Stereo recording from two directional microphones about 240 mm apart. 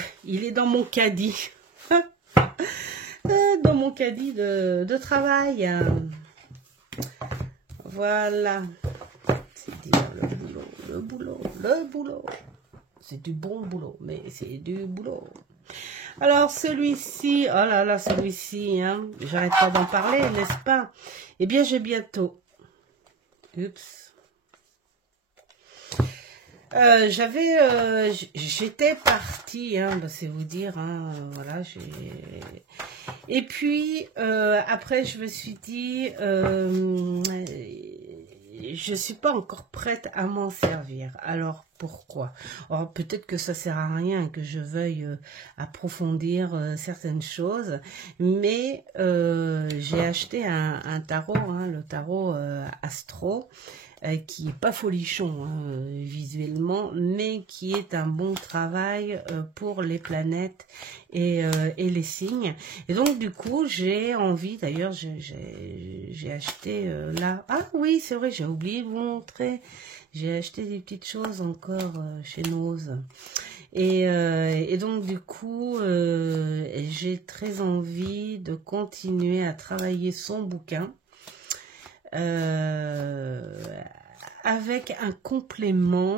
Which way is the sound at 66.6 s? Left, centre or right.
Right.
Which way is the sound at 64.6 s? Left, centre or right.
Right.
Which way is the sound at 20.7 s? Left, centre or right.
Right.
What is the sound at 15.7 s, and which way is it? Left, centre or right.
Speech, right.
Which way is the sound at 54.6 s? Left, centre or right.
Right.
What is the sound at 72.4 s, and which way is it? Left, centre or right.
Speech, right.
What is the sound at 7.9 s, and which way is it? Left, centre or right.
Speech, right.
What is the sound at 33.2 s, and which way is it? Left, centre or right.
Speech, right.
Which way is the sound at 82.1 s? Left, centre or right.
Right.